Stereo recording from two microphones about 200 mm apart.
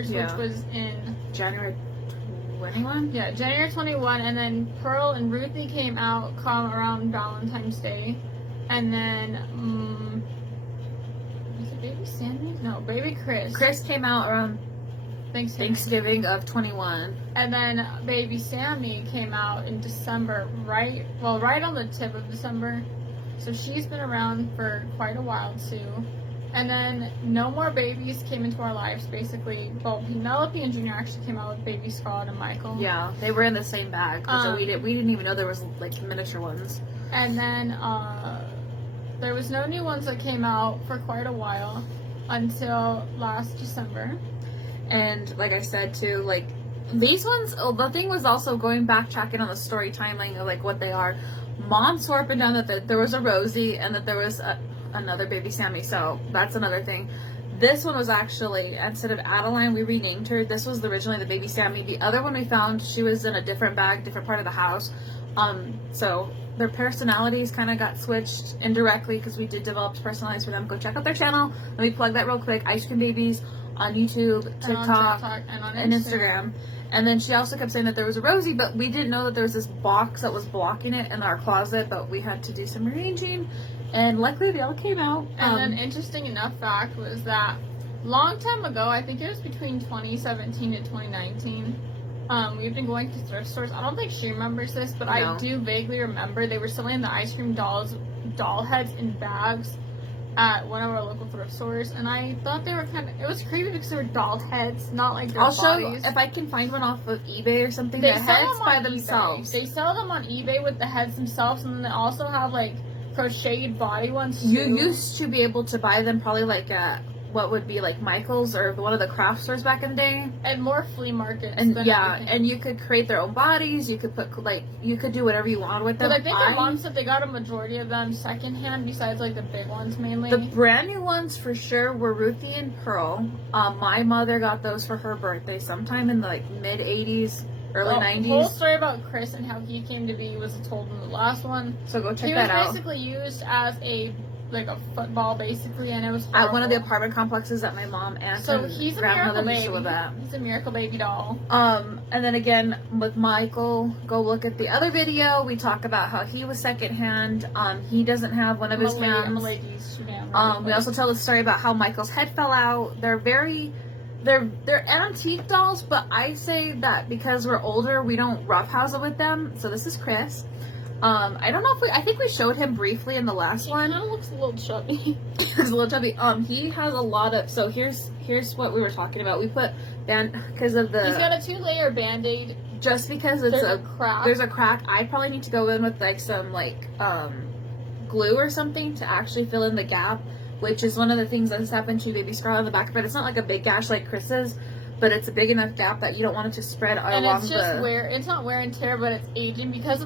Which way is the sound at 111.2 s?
20° right (ahead or behind).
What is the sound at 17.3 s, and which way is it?
A woman's voice, 15° right (ahead or behind).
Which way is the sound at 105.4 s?
20° left (ahead or behind).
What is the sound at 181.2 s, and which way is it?
A woman's voice, 25° right (ahead or behind).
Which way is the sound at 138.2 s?
20° right (ahead or behind).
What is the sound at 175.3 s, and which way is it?
A woman's voice, 20° left (ahead or behind).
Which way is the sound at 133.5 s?
15° left (ahead or behind).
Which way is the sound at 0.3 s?
20° right (ahead or behind).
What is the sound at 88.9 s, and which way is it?
A woman's voice, 20° right (ahead or behind).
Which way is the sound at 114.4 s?
20° left (ahead or behind).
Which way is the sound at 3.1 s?
15° right (ahead or behind).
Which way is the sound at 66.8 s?
15° left (ahead or behind).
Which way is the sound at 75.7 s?
15° left (ahead or behind).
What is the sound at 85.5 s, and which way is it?
A woman's voice, 20° right (ahead or behind).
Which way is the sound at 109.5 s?
20° right (ahead or behind).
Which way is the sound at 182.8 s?
15° left (ahead or behind).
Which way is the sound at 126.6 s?
20° right (ahead or behind).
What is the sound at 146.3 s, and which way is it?
A woman's voice, 15° left (ahead or behind).